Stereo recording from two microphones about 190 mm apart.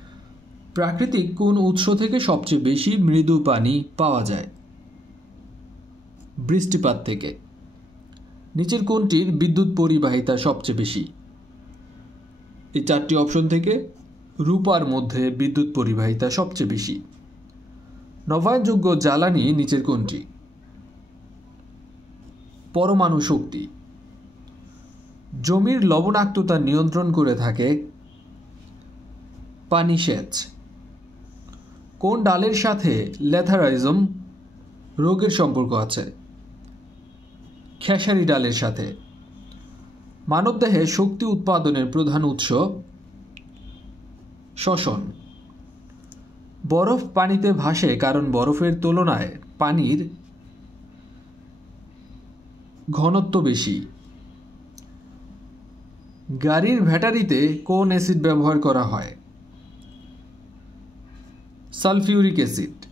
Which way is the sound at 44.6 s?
30° right (ahead or behind).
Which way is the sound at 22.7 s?
25° right (ahead or behind).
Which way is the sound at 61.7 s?
25° right (ahead or behind).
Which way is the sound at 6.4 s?
40° right (ahead or behind).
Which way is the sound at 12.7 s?
35° right (ahead or behind).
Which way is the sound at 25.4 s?
20° right (ahead or behind).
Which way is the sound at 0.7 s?
20° right (ahead or behind).